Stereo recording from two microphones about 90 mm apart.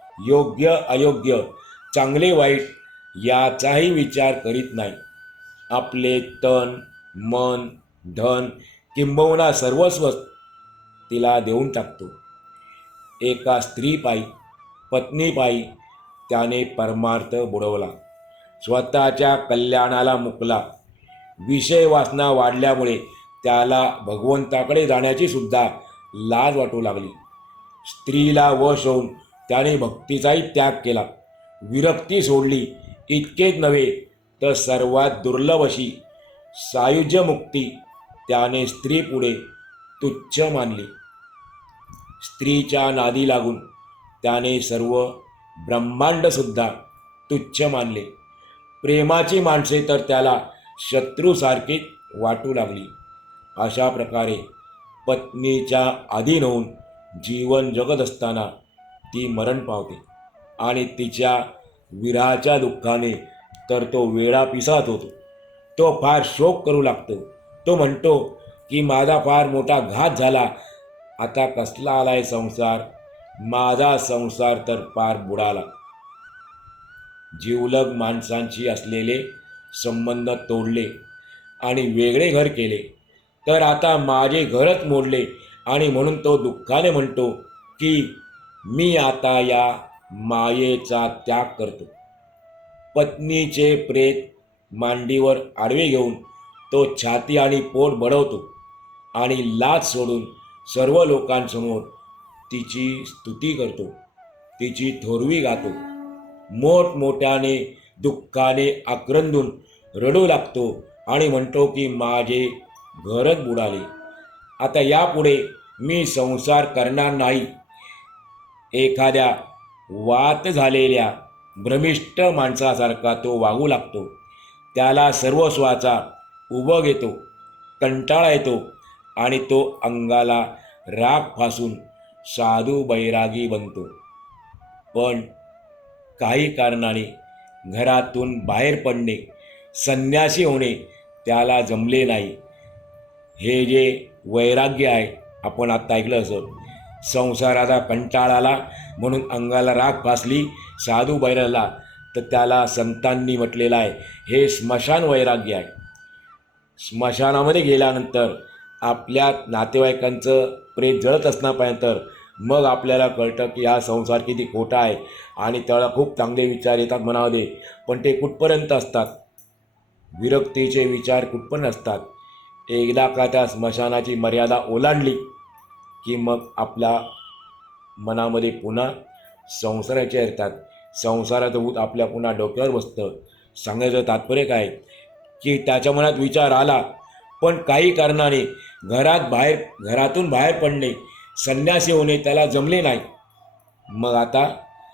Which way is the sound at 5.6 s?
90° left.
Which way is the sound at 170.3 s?
50° left (ahead or behind).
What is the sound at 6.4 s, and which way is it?
Speech, 60° left (ahead or behind).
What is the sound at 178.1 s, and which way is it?
Speech, 50° left (ahead or behind).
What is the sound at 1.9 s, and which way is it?
Speech, 90° left.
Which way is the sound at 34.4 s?
75° left (ahead or behind).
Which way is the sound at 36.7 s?
65° left (ahead or behind).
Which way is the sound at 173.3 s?
50° left (ahead or behind).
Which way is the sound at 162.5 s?
55° left (ahead or behind).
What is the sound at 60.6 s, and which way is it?
A man's voice, 70° left (ahead or behind).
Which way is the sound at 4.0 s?
Centre (ahead or behind).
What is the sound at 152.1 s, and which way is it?
A man's voice, 90° left.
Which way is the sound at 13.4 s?
70° left (ahead or behind).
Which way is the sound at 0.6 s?
75° left (ahead or behind).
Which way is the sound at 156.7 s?
70° left (ahead or behind).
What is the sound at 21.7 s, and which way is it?
Speech, 75° left (ahead or behind).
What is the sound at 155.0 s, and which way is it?
A man's voice, 65° left (ahead or behind).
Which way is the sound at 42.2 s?
65° left (ahead or behind).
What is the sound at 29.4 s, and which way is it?
Speech, 75° left (ahead or behind).